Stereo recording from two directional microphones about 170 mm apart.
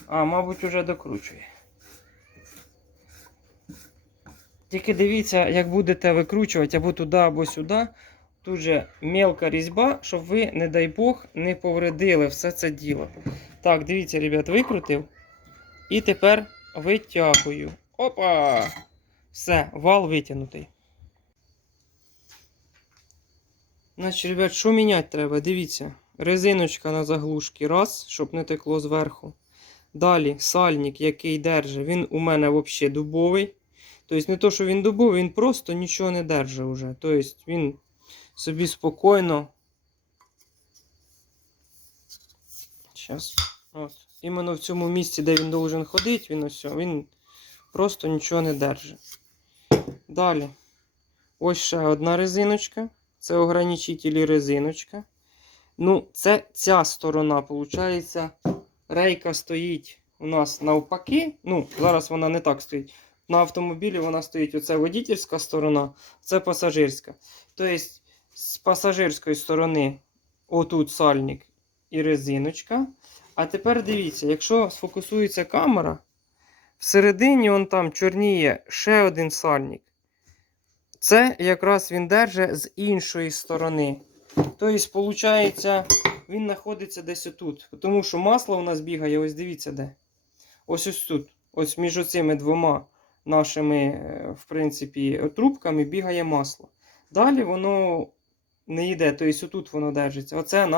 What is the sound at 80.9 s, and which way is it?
Speech, 15° left (ahead or behind).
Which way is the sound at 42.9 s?
35° left (ahead or behind).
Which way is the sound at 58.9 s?
55° left (ahead or behind).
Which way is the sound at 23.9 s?
50° left (ahead or behind).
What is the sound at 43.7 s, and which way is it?
Speech, 30° left (ahead or behind).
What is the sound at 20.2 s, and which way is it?
Speech, 40° left (ahead or behind).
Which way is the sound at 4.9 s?
60° left (ahead or behind).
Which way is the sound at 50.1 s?
40° left (ahead or behind).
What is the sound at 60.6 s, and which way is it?
Speech, 45° left (ahead or behind).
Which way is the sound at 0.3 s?
35° left (ahead or behind).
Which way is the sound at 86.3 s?
55° left (ahead or behind).